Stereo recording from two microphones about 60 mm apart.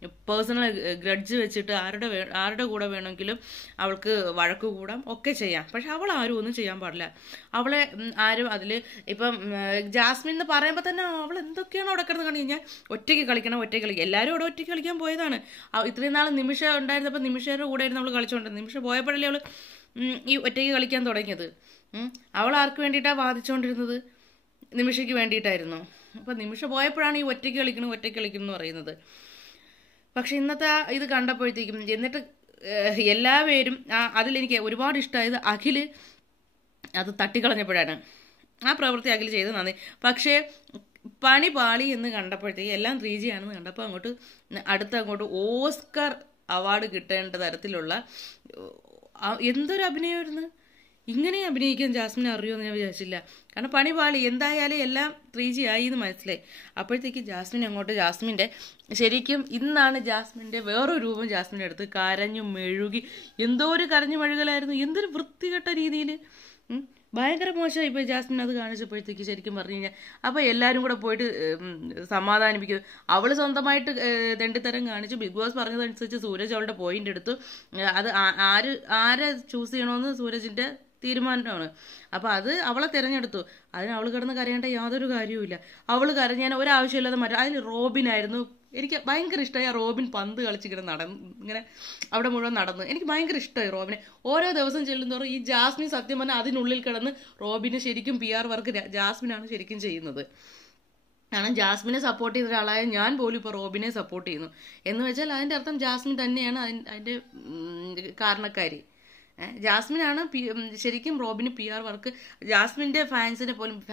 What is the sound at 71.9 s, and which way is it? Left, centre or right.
Speech, right.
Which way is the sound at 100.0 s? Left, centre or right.
Right.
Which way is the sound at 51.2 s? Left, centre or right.
Right.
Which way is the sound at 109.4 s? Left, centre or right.
Right.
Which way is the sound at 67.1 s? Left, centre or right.
Right.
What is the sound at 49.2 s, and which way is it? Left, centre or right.
Speech, right.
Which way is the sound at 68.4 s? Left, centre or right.
Right.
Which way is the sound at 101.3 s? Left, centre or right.
Right.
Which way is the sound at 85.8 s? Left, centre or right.
Right.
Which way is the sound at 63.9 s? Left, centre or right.
Right.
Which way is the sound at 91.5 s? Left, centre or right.
Right.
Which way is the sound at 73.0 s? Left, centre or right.
Right.